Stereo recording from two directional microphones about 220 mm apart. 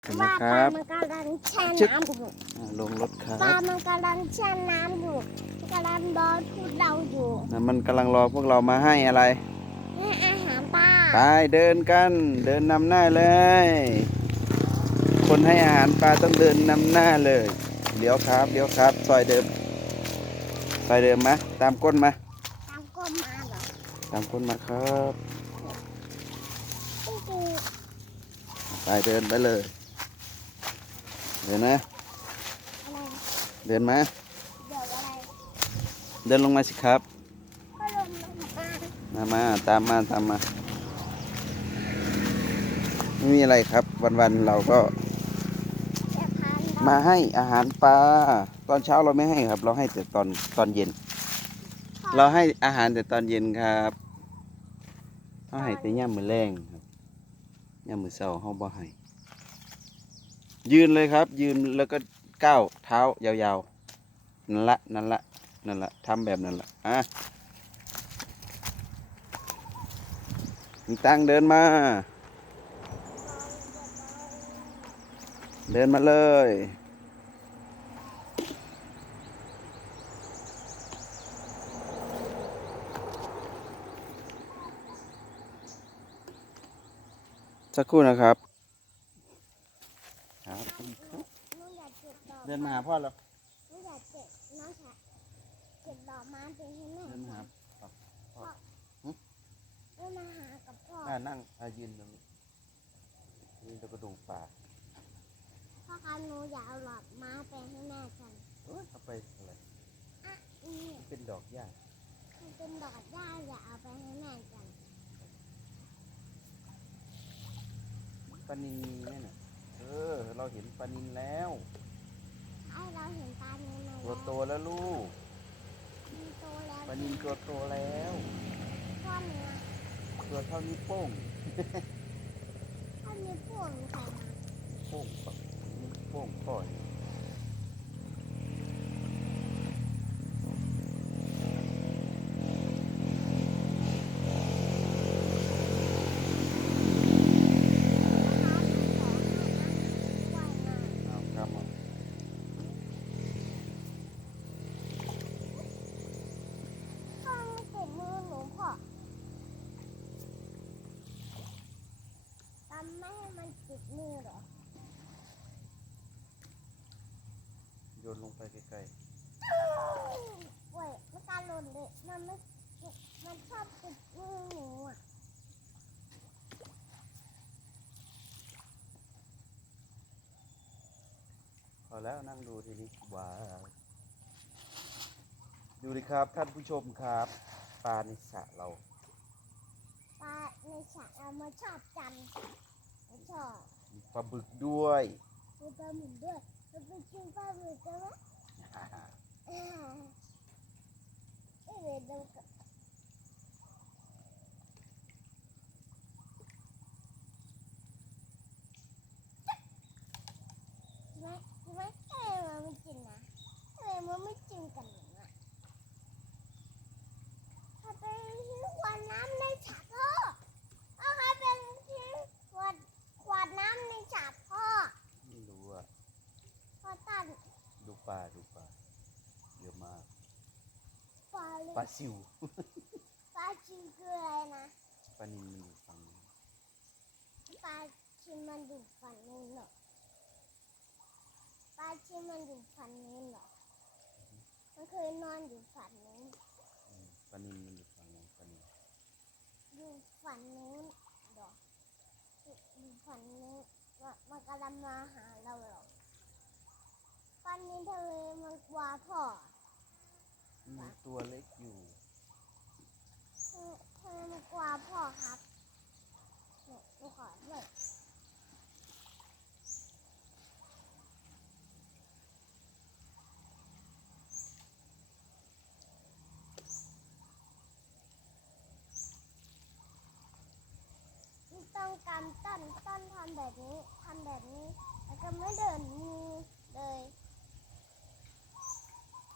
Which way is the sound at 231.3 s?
15° right (ahead or behind).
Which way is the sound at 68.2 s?
Centre (ahead or behind).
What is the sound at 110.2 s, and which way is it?
Hoot, 15° right (ahead or behind).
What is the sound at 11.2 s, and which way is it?
Speech, 15° left (ahead or behind).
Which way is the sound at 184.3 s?
20° right (ahead or behind).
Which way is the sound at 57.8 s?
5° left (ahead or behind).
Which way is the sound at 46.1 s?
35° left (ahead or behind).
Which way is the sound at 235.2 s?
15° right (ahead or behind).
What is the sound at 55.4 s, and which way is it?
Speech, 5° left (ahead or behind).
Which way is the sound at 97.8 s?
20° right (ahead or behind).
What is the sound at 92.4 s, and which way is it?
Speech, 20° right (ahead or behind).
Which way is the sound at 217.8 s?
15° right (ahead or behind).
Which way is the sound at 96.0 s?
20° right (ahead or behind).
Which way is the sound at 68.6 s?
5° left (ahead or behind).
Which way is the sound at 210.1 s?
10° left (ahead or behind).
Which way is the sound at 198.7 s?
15° right (ahead or behind).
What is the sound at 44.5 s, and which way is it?
Speech, 15° left (ahead or behind).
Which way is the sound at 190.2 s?
15° right (ahead or behind).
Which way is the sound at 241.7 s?
15° right (ahead or behind).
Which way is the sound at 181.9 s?
15° right (ahead or behind).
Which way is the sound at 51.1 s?
5° left (ahead or behind).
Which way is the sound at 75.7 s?
10° left (ahead or behind).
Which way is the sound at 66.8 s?
5° left (ahead or behind).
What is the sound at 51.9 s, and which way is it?
Speech, centre (ahead or behind).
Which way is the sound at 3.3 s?
20° right (ahead or behind).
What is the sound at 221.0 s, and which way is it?
Child singing, 15° right (ahead or behind).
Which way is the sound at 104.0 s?
15° right (ahead or behind).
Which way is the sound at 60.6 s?
Centre (ahead or behind).